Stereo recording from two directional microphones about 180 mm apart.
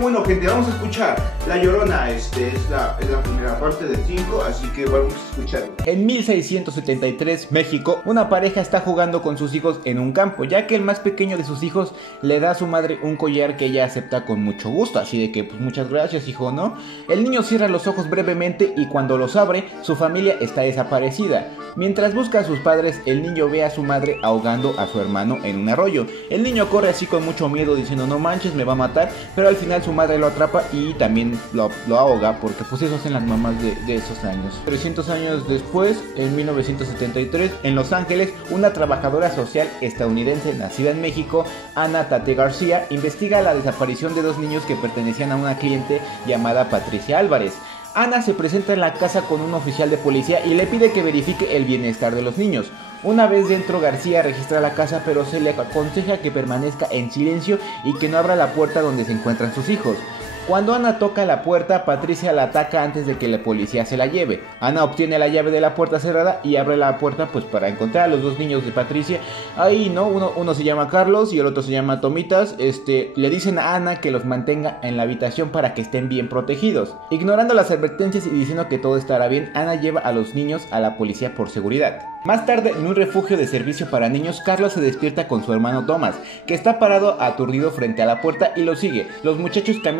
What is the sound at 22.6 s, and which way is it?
Speech, 25° right (ahead or behind).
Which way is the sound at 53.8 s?
30° right (ahead or behind).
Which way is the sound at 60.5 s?
30° right (ahead or behind).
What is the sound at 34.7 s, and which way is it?
Speech, 25° right (ahead or behind).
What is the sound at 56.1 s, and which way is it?
Speech, 25° right (ahead or behind).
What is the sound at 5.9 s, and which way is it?
Speech, 30° right (ahead or behind).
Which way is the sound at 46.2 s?
30° right (ahead or behind).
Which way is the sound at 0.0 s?
Centre (ahead or behind).